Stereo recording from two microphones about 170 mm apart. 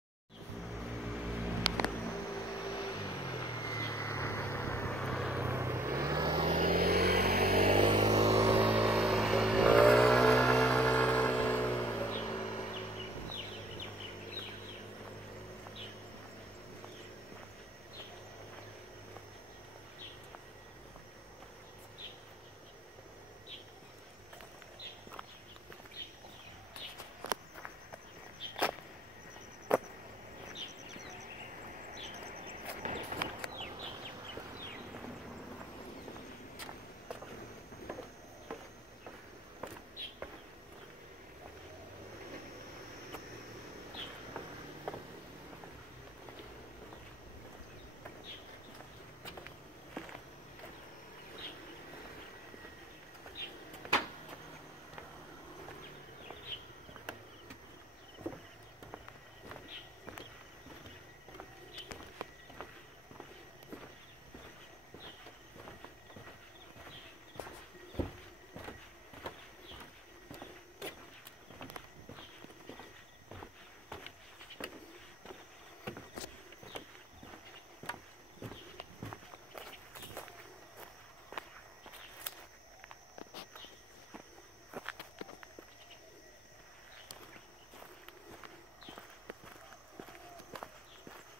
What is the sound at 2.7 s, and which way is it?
Vehicle, 25° left (ahead or behind).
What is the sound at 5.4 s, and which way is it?
Vehicle, 15° right (ahead or behind).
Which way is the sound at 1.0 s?
Centre (ahead or behind).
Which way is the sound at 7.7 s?
30° right (ahead or behind).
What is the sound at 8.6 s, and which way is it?
Vehicle, 10° right (ahead or behind).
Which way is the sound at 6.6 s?
60° right (ahead or behind).